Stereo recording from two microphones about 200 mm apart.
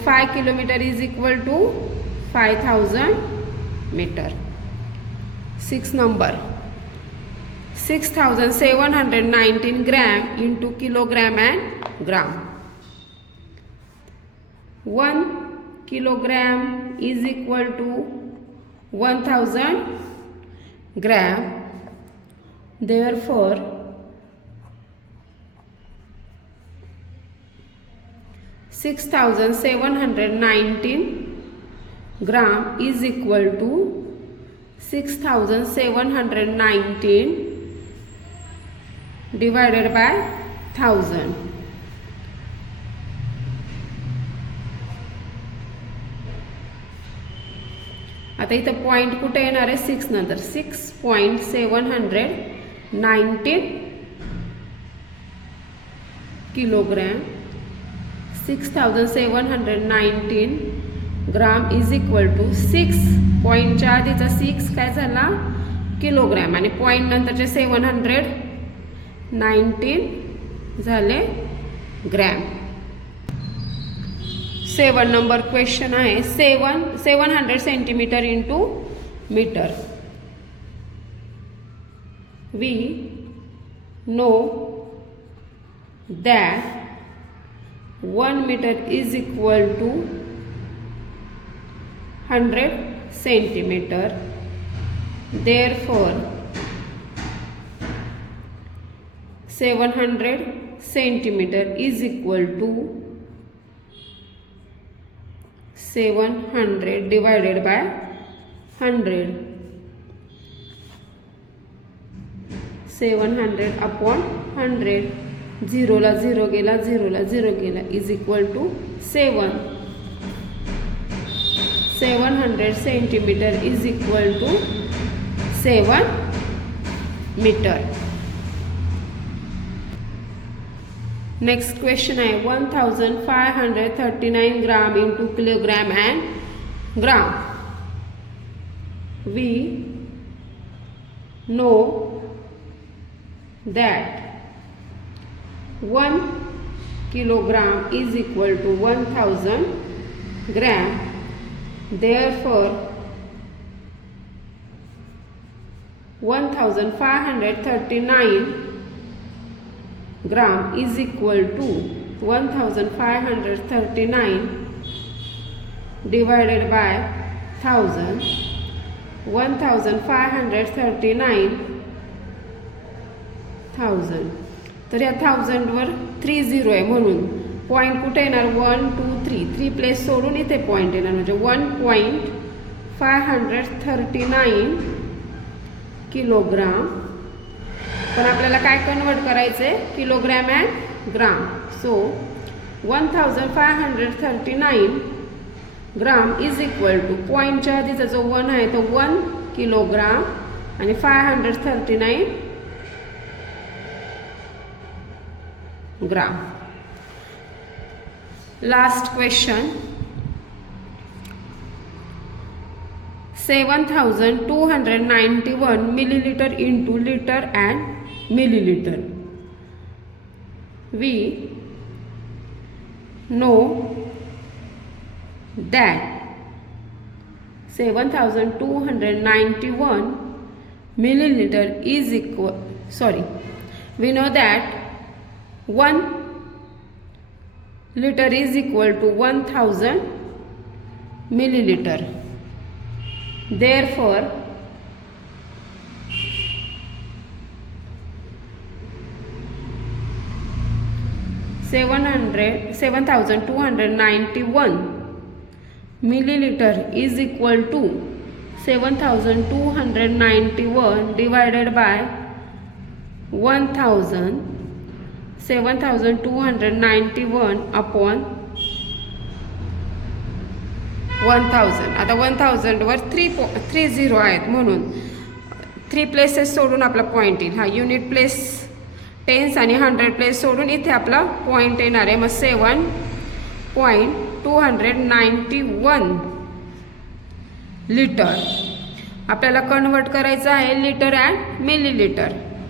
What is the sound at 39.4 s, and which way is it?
A woman's voice, 45° right (ahead or behind).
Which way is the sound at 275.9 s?
50° right (ahead or behind).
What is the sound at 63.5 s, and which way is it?
A woman's voice, 45° right (ahead or behind).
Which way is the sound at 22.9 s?
45° right (ahead or behind).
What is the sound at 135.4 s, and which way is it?
A woman's voice, 40° right (ahead or behind).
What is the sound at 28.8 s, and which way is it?
A woman's voice, 45° right (ahead or behind).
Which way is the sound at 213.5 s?
45° right (ahead or behind).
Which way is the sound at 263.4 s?
50° right (ahead or behind).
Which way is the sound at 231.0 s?
45° right (ahead or behind).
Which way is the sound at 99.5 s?
40° right (ahead or behind).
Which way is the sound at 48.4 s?
45° right (ahead or behind).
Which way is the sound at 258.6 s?
55° right (ahead or behind).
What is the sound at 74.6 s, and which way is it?
A woman's voice, 40° right (ahead or behind).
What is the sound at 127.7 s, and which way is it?
A man's voice, 40° right (ahead or behind).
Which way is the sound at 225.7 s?
55° right (ahead or behind).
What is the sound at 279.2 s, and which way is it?
A woman's voice, 65° right (ahead or behind).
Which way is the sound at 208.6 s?
50° right (ahead or behind).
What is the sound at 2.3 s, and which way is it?
A woman's voice, 50° right (ahead or behind).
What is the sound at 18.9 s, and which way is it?
A woman's voice, 45° right (ahead or behind).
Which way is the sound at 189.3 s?
40° right (ahead or behind).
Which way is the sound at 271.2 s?
45° right (ahead or behind).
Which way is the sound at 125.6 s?
40° right (ahead or behind).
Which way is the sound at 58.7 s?
45° right (ahead or behind).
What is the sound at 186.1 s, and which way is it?
A woman's voice, 40° right (ahead or behind).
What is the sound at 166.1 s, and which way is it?
A woman's voice, 40° right (ahead or behind).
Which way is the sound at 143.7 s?
40° right (ahead or behind).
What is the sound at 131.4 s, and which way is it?
A woman's voice, 40° right (ahead or behind).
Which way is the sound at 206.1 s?
45° right (ahead or behind).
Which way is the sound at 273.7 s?
60° right (ahead or behind).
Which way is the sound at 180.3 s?
40° right (ahead or behind).